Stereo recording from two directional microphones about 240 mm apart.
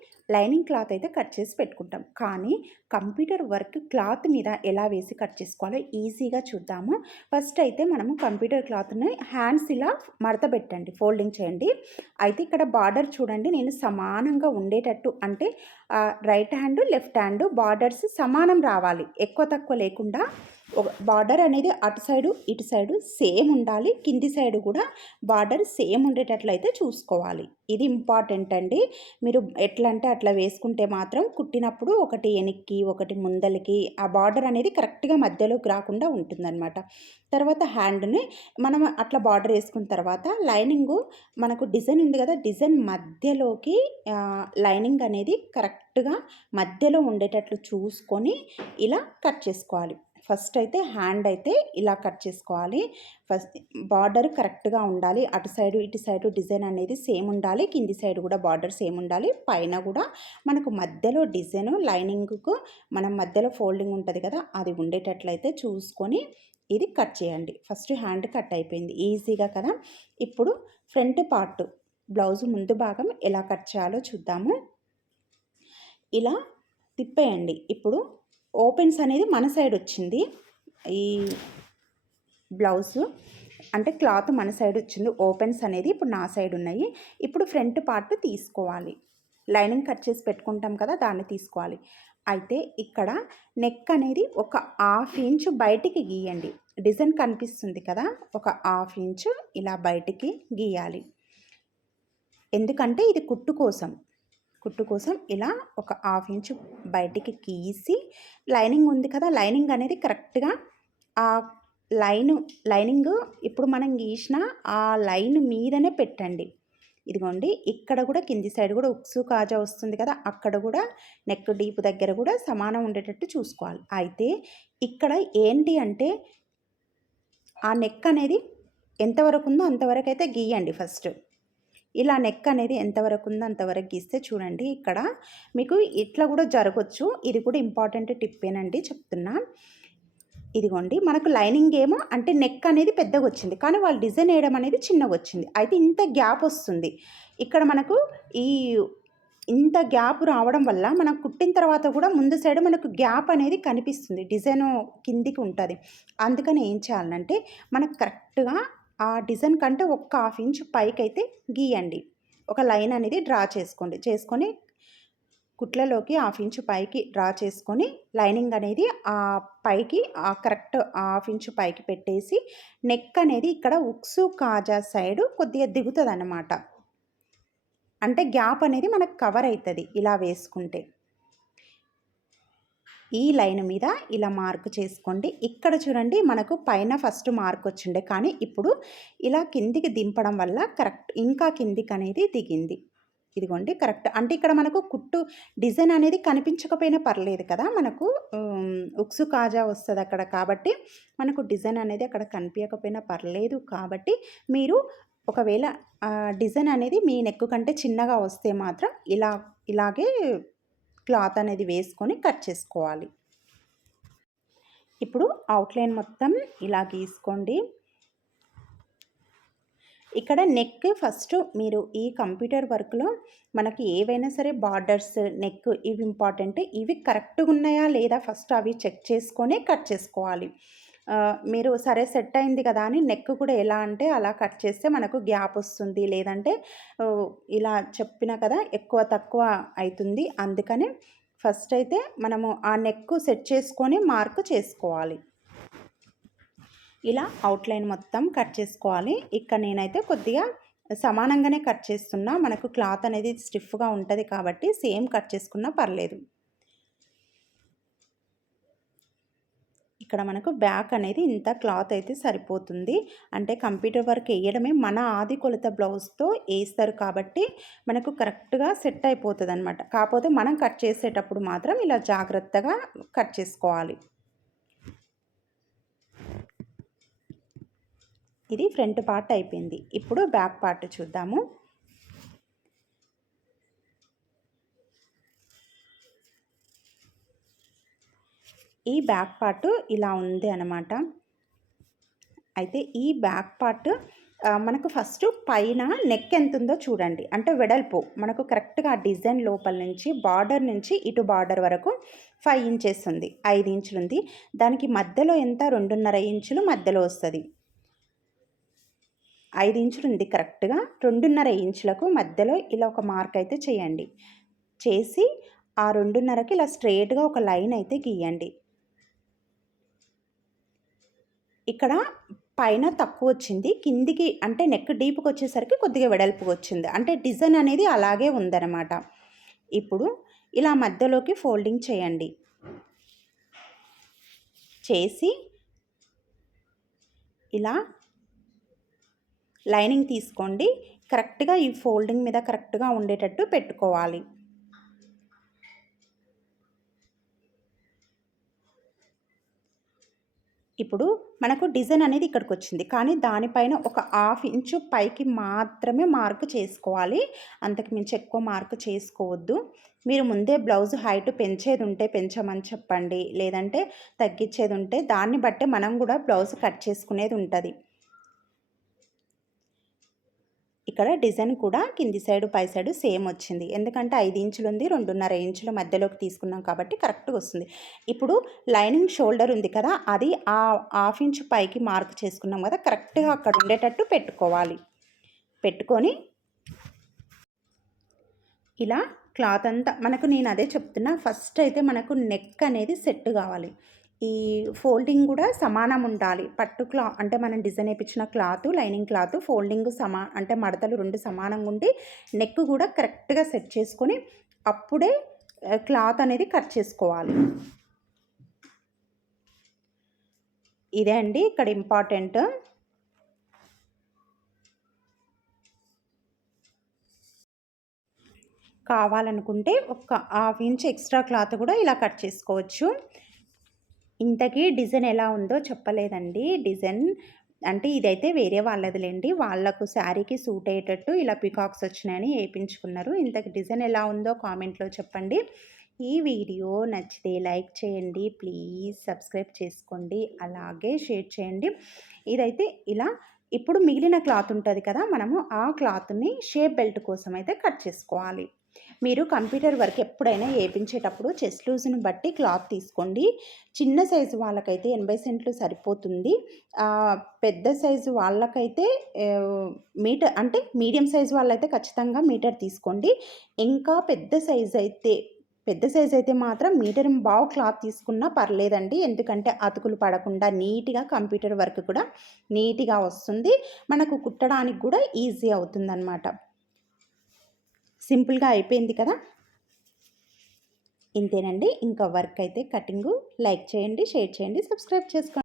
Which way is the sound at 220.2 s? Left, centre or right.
Centre.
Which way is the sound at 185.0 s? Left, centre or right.
Centre.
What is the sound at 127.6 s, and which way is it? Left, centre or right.
A woman's voice, centre.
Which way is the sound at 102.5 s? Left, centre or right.
Centre.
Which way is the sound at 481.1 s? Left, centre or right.
Centre.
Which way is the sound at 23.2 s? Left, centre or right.
Right.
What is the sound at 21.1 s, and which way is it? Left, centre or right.
A woman's voice, right.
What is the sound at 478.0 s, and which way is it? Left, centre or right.
A woman's voice, centre.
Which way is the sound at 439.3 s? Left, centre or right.
Centre.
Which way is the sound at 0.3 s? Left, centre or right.
Centre.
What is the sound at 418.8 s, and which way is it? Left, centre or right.
A woman's voice, centre.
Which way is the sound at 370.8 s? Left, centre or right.
Centre.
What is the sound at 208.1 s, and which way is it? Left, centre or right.
Speech, centre.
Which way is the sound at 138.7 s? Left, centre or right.
Centre.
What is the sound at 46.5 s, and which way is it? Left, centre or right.
A woman's voice, right.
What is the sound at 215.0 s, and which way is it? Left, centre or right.
Speech, centre.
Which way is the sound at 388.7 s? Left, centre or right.
Centre.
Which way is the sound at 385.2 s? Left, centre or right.
Centre.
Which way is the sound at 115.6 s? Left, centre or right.
Centre.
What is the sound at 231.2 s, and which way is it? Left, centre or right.
A woman's voice, centre.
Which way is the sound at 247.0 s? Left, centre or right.
Centre.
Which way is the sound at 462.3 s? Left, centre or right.
Centre.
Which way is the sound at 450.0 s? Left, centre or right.
Centre.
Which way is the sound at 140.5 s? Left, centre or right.
Centre.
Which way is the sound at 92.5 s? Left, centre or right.
Centre.